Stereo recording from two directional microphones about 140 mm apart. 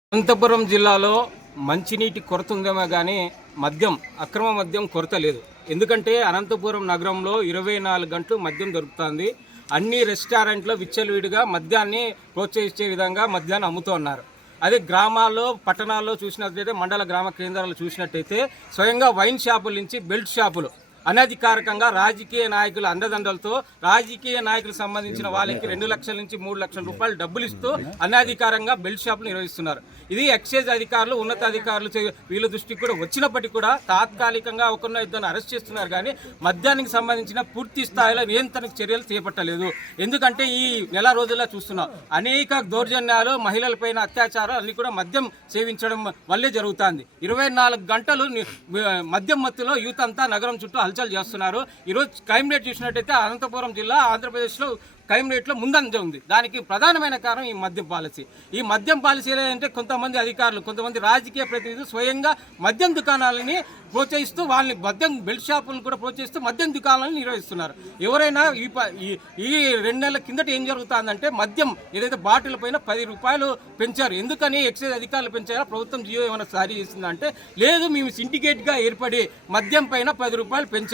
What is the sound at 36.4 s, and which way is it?
A man's voice, 30° right (ahead or behind).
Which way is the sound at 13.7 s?
30° right (ahead or behind).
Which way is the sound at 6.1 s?
35° right (ahead or behind).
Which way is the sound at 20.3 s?
30° right (ahead or behind).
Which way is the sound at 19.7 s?
30° right (ahead or behind).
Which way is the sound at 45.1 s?
30° right (ahead or behind).